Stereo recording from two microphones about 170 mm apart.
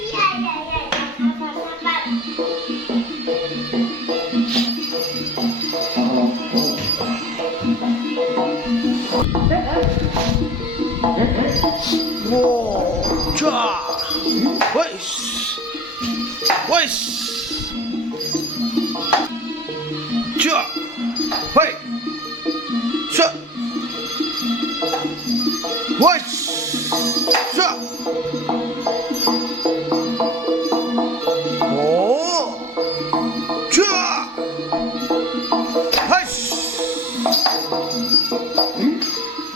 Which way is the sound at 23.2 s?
15° right (ahead or behind).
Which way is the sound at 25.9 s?
20° right (ahead or behind).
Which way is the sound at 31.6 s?
15° right (ahead or behind).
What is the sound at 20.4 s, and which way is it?
Speech, 5° right (ahead or behind).